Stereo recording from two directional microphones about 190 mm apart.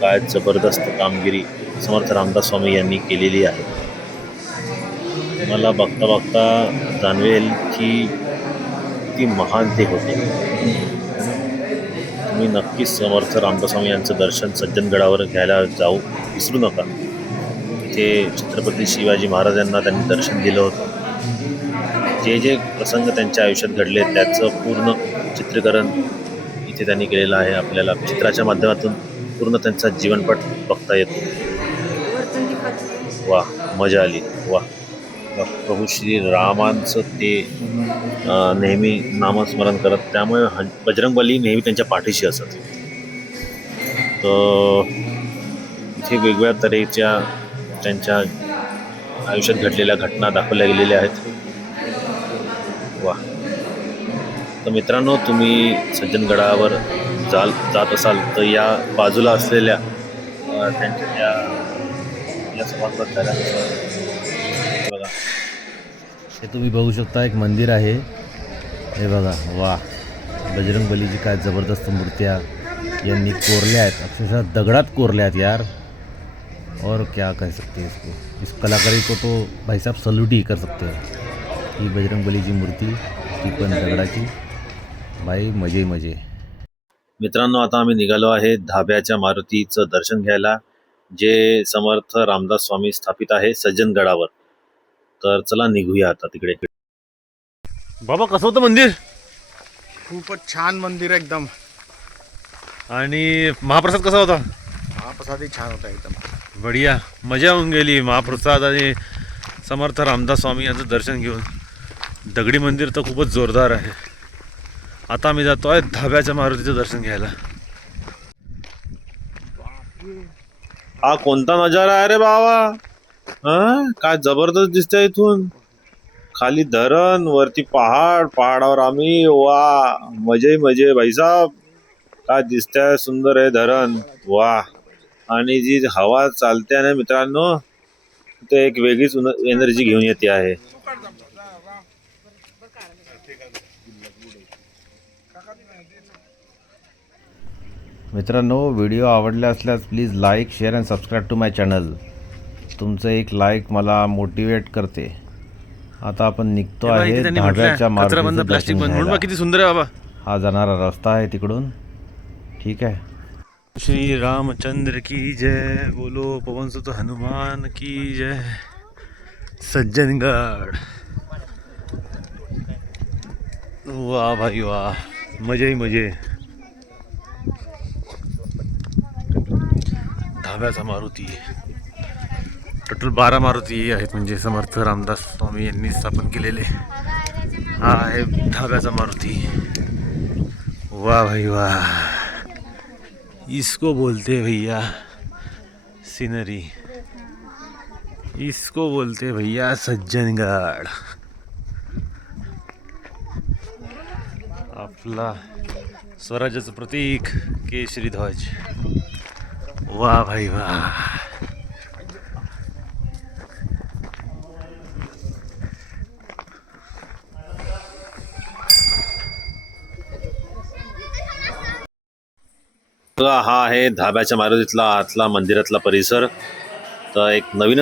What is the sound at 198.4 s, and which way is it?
Speech, 10° right (ahead or behind).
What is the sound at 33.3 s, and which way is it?
Speech, centre (ahead or behind).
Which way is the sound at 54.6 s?
Centre (ahead or behind).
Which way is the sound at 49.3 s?
Centre (ahead or behind).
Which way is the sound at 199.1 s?
20° right (ahead or behind).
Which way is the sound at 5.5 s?
Centre (ahead or behind).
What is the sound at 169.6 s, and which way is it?
Speech, 20° right (ahead or behind).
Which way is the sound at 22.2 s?
Centre (ahead or behind).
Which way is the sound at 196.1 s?
5° right (ahead or behind).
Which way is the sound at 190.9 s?
20° right (ahead or behind).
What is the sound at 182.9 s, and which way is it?
Speech, 15° right (ahead or behind).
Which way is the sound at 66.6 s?
15° left (ahead or behind).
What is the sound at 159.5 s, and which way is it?
Speech, 5° left (ahead or behind).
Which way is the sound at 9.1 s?
Centre (ahead or behind).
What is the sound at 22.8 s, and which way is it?
A man's voice, centre (ahead or behind).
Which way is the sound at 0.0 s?
Centre (ahead or behind).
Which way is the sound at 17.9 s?
Centre (ahead or behind).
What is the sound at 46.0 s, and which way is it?
Speech, centre (ahead or behind).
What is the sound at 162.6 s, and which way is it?
Speech, 10° left (ahead or behind).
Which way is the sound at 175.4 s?
10° right (ahead or behind).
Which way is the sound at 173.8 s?
Centre (ahead or behind).